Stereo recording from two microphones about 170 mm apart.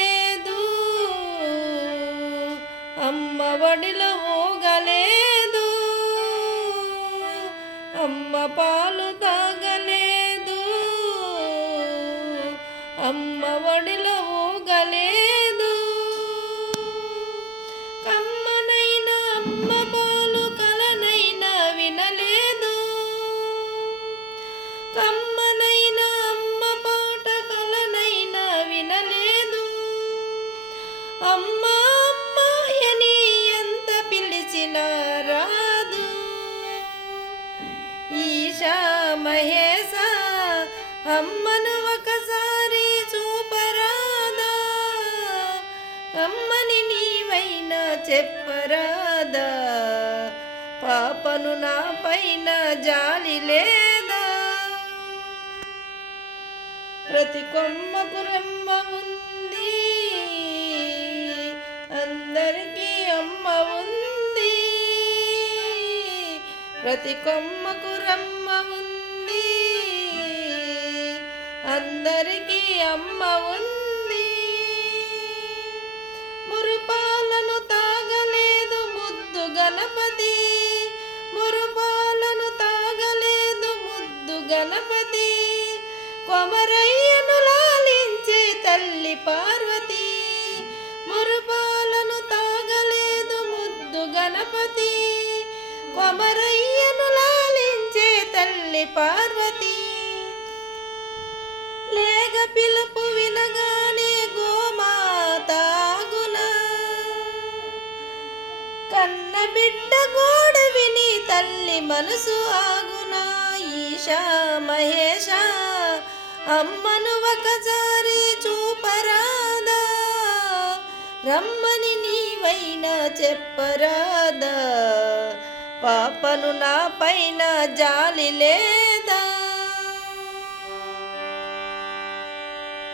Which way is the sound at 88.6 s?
35° left (ahead or behind).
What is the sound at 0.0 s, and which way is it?
Music, 35° left (ahead or behind).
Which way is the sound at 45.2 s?
30° left (ahead or behind).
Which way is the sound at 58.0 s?
35° left (ahead or behind).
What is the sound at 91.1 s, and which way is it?
Music, 30° left (ahead or behind).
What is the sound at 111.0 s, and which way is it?
Music, 25° left (ahead or behind).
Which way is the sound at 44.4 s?
30° left (ahead or behind).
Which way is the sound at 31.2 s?
35° left (ahead or behind).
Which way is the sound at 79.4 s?
30° left (ahead or behind).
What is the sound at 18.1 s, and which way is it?
Music, 40° left (ahead or behind).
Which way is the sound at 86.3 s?
35° left (ahead or behind).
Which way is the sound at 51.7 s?
20° left (ahead or behind).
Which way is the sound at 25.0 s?
35° left (ahead or behind).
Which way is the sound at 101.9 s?
25° left (ahead or behind).